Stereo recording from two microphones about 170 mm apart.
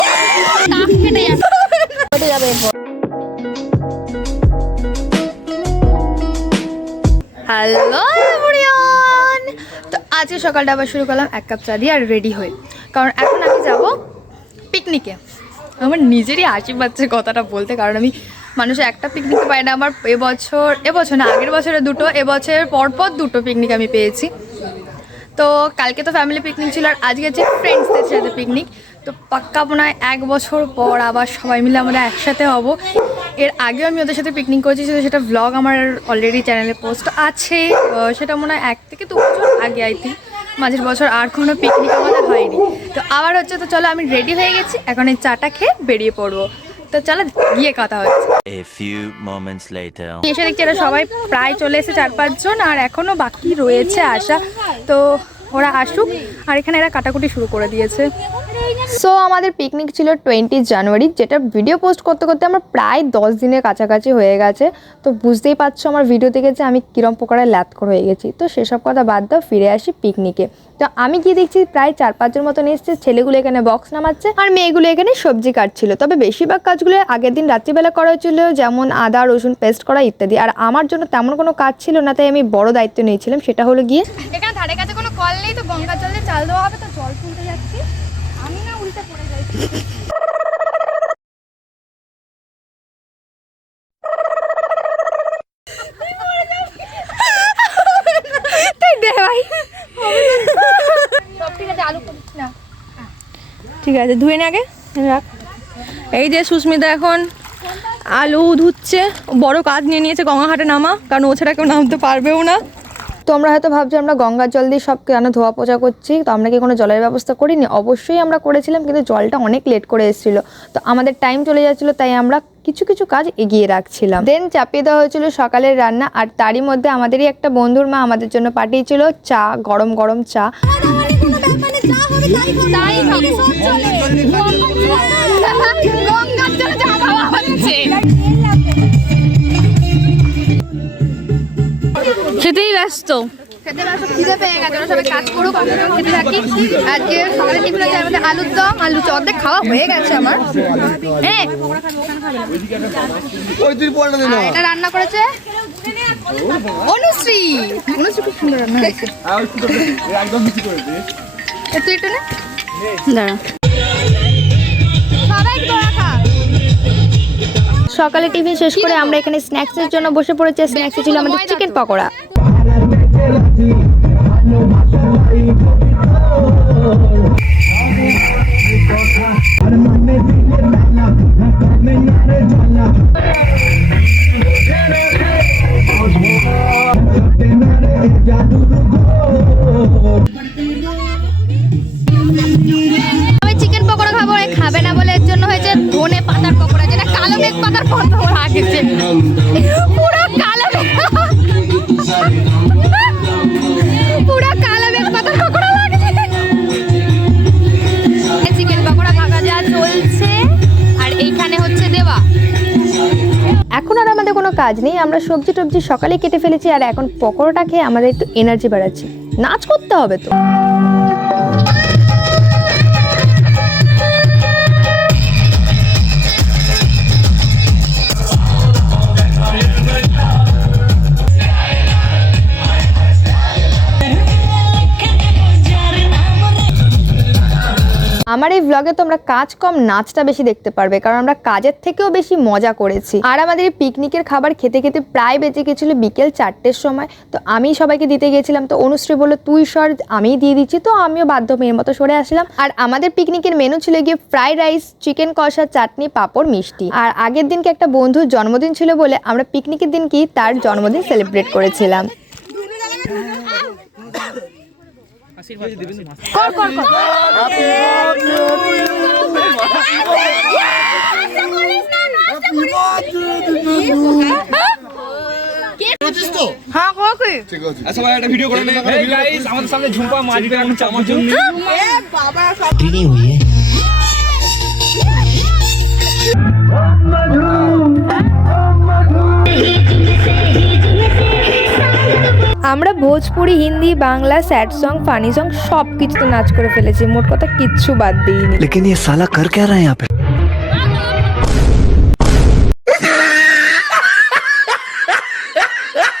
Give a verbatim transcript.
কেটে যাবে। Hello everyone, তো আজকে সকালটা আবার শুরু করলাম এক কাপ চা দিয়ে আর রেডি হয়ে, কারণ এখন আমি যাব পিকনিকে। আমার নিজেরই হাসি পাচ্ছে কথাটা বলতে, কারণ আমি মানুষের একটা পিকনিকে পাই না। আমার এবছর এবছর না আগের বছরে দুটো, এবছরের পরপর দুটো পিকনিক আমি পেয়েছি। তো কালকে তো ফ্যামিলি পিকনিক ছিল, আর আজকে হচ্ছে ফ্রেন্ডসদের সাথে পিকনিক। তো পাক্কা মনে হয় এক বছর পর আবার সবাই মিলে আমরা একসাথে হব। এর আগেও আমি ওদের সাথে পিকনিক করেছি, সেটা ব্লগ আমার অলরেডি চ্যানেলে পোস্ট আছে। সেটা মনে হয় এক থেকে দু বছর আগে আই থিঙ্ক, মাঝের বছর আর কোনো পিকনিক আমাদের হয়নি। তো আবার হচ্ছে, তো চলো আমি রেডি হয়ে গেছি, এখন এই চাটা খেয়ে বেরিয়ে পড়বো। তো চলো গিয়ে কথা হচ্ছে। এসে দেখছি এরা সবাই প্রায় চলে এসে চার পাঁচজন, আর এখনও বাকি রয়েছে আসা। তো ওরা আসুক, আর এখানে এরা কাটাকুটি শুরু করে দিয়েছে। সো আমাদের পিকনিক ছিল টোয়েন্টি জানুয়ারি, যেটা ভিডিও পোস্ট করতে করতে আমার প্রায় দশ দিনের কাছাকাছি হয়ে গেছে। তো বুঝতেই পারছো আমার ভিডিও থেকে যে আমি কিরম প্রকারের ল্যাথকর হয়ে গেছি। তো সেসব কথা বাদ দাও, ফিরে আসি পিকনিকে। তো আমি গিয়ে দেখছি প্রায় চার পাঁচজন মতন এসছে। ছেলেগুলো এখানে বক্স নামাচ্ছে, আর মেয়েগুলো এখানে সবজি কাটছিল। তবে বেশিরভাগ কাজগুলো আগের দিন রাত্রিবেলা করা হয়েছিল, যেমন আদা রসুন পেস্ট করা ইত্যাদি। আর আমার জন্য তেমন কোনো কাজ ছিল না, তাই আমি বড় দায়িত্ব নিয়েছিলাম। সেটা হলো গিয়ে এখানে ধারে কাছে কোনো কল নেই, তো গঙ্গা জলে চাল দেওয়া হবে। তো জল তুলতে যাচ্ছি, আমি না উল্টে পড়ে যাই। ঠিক আছে, ধুয়ে নে আগে, রাখ। এই যে সুস্মিতা এখন আলু ধুচ্ছে, বড় কাজ নিয়ে নিয়েছে গঙ্গাঘাটে নামা, কারণ ও ছাড়া কেউ নামতে পারবেও না। তোমরা হয়তো ভাবছো আমরা গঙ্গার জল দিয়ে সব কেন ধোয়া পোছা করছি, তো আমরা কি কোনো জলের ব্যবস্থা করিনি? অবশ্যই আমরা করেছিলাম, কিন্তু জলটা অনেক লেট করে এসেছিলো। তো আমাদের টাইম চলে যাচ্ছিলো, তাই আমরা কিছু কিছু কাজ এগিয়ে রাখছিলাম। দেন চাপিয়ে দেওয়া হয়েছিল সকালের রান্না, আর তারই মধ্যে আমাদেরই একটা বন্ধুর মা আমাদের জন্য পাঠিয়েছিল চা, গরম গরম চা। খেতেই ব্যস্ত, খেতে ব্যস্ত, খিদে পেয়ে গেছে। ওরা সবাই কাজ করুক, আমরা খেতে থাকি। আজকে সকালে টিফিন আছে আমাদের আলুর দম, আলু চপ। অর্ধেক খাওয়া হয়ে গেছে আমার। এটা রান্না করেছে অনুশ্রী। অনুশ্রী খুব সুন্দর রান্না হয়েছে। তুই একটু না দাঁড়া। সকালে টিফিন শেষ করে আমরা এখানে স্ন্যাক্সের জন্য বসে পড়েছি। স্ন্যাক্সে ছিল আমাদের চিকেন পকোড়া। আমি চিকেন পকোড়া খাবো, খাবে না বলে এর জন্য হয়েছে ধনে পাতার পকোড়া, যেটা কালো মেঘ পাতার পকোড়া আগেছে পুরো কালো পুরো কালো মেঘ পাতার পকোড়া লাগছে। চিকেন পকোড়া ভাগা যা চলছে আর এইখানে হচ্ছে দেওয়া। এখন আর আমাদের কোনো কাজ নেই, আমরা সবজি টবজি সকালে কেটে ফেলেছি আর এখন পকোড়াটা খেয়ে আমাদের একটু এনার্জি বাড়াচ্ছি। নাচ করতে হবে তো। আমার এই ব্লগে তোমরা কাজ কম নাচটা বেশি দেখতে পারবে, কারণ আমরা কাজের থেকেও বেশি মজা করেছি। আর আমাদের এই পিকনিকের খাবার খেতে খেতে প্রায় বেঁচে গেছিলো বিকেল চারটের সময়। তো আমি সবাইকে দিতে গিয়েছিলাম, তো অনুশ্রী বললো তুই সর, আমিই দিয়ে দিচ্ছি। তো আমিও বাধ্য মেয়ের মতো সরে আসলাম। আর আমাদের পিকনিকের মেনু ছিল গিয়ে ফ্রাইড রাইস, চিকেন কষা, চাটনি, পাঁপড়, মিষ্টি। আর আগের দিনকে একটা বন্ধুর জন্মদিন ছিল বলে আমরা পিকনিকের দিন কি তার জন্মদিন সেলিব্রেট করেছিলাম। কর কর কর হ্যাঁ ওকে ঠিক আছে। আচ্ছা ভাই একটা ভিডিও করে নে গাইস, আমাদের সামনে ঝুম্পা মাঝিটা এখন চামচ নিয়ে এ বাবা সব রেডি হই है। আমরা Bhojpuri, Hindi, Bangla, sad song, funny song সব কিছুতে নাচ করে ফেলেছি, মোট কথা কিচ্ছু বাদ দিইনি। लेकिन ये साला कर क्या रहा है यहाँ पे?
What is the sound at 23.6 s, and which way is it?
A woman's voice, centre (ahead or behind).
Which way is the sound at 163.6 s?
30° right (ahead or behind).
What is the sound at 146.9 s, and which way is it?
A woman's voice, centre (ahead or behind).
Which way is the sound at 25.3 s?
Centre (ahead or behind).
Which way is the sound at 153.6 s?
85° left.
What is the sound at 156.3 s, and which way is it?
Speech, 50° left (ahead or behind).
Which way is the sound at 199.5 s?
15° right (ahead or behind).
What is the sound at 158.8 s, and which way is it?
A woman's voice, 5° right (ahead or behind).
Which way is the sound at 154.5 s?
5° left (ahead or behind).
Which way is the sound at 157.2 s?
70° left (ahead or behind).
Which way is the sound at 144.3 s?
15° right (ahead or behind).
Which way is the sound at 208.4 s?
5° left (ahead or behind).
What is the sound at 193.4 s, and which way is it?
Music, centre (ahead or behind).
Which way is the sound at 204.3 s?
5° right (ahead or behind).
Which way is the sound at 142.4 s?
5° right (ahead or behind).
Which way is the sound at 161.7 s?
Centre (ahead or behind).